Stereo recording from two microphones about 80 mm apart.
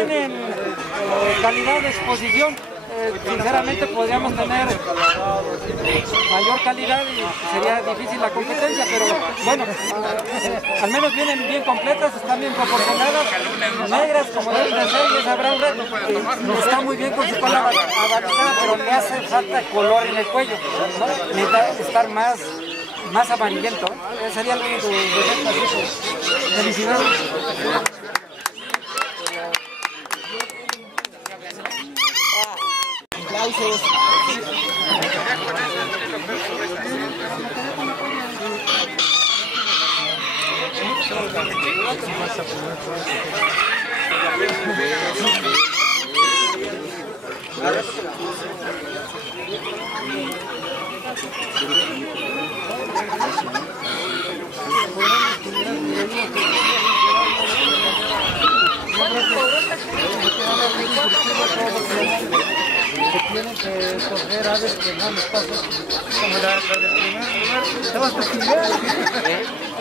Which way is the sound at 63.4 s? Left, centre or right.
Centre.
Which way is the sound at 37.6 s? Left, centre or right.
Centre.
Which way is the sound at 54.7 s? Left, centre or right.
Centre.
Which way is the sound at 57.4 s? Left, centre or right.
Centre.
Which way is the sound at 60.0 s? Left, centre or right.
Centre.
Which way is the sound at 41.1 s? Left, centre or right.
Centre.